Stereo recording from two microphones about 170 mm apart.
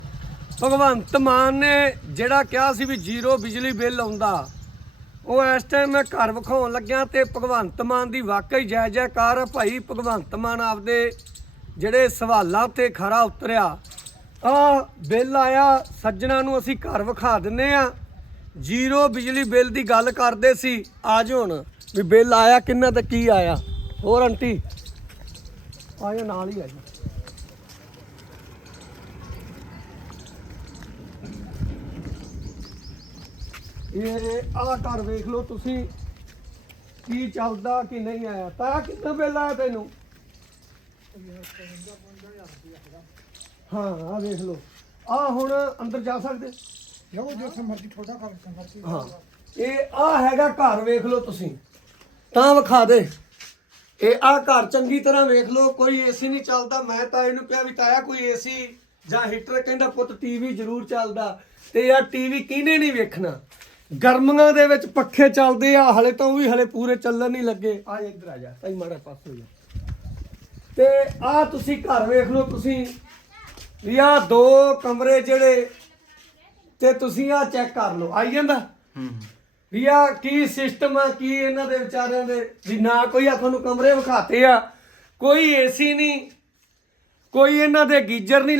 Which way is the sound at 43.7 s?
Centre (ahead or behind).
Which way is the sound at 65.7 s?
30° right (ahead or behind).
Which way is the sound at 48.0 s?
40° right (ahead or behind).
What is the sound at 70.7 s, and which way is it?
A man's voice, centre (ahead or behind).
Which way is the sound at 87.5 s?
15° right (ahead or behind).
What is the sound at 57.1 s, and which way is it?
Speech, 45° left (ahead or behind).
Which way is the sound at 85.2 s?
30° right (ahead or behind).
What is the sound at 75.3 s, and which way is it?
A man's voice, 20° left (ahead or behind).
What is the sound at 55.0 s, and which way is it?
Speech, 55° left (ahead or behind).